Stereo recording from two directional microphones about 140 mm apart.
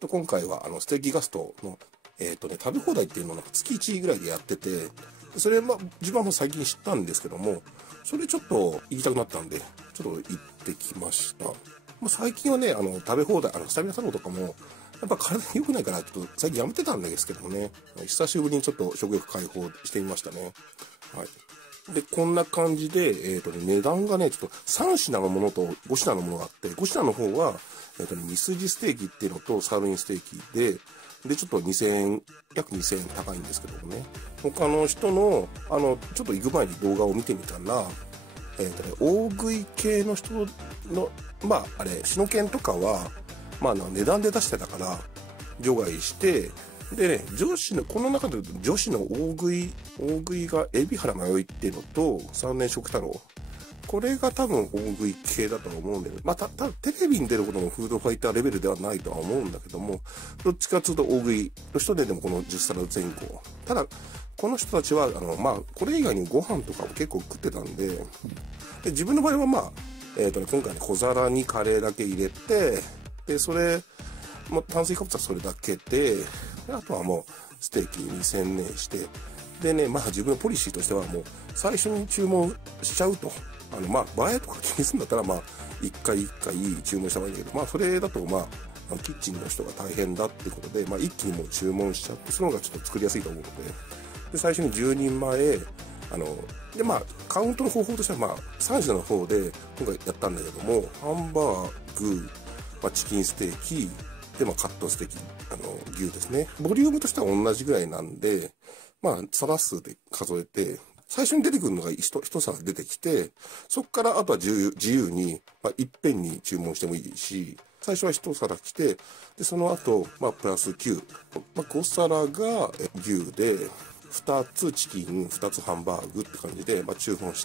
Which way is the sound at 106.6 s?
20° right (ahead or behind).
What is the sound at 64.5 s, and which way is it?
Speech, 20° right (ahead or behind).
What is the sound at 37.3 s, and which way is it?
Speech, 25° right (ahead or behind).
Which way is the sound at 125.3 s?
30° right (ahead or behind).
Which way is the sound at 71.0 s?
25° right (ahead or behind).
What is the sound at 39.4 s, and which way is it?
Speech, centre (ahead or behind).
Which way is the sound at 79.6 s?
20° right (ahead or behind).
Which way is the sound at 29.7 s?
25° right (ahead or behind).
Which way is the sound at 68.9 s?
15° right (ahead or behind).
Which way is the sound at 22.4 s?
30° right (ahead or behind).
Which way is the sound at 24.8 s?
25° right (ahead or behind).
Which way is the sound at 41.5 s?
10° right (ahead or behind).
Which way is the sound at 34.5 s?
5° right (ahead or behind).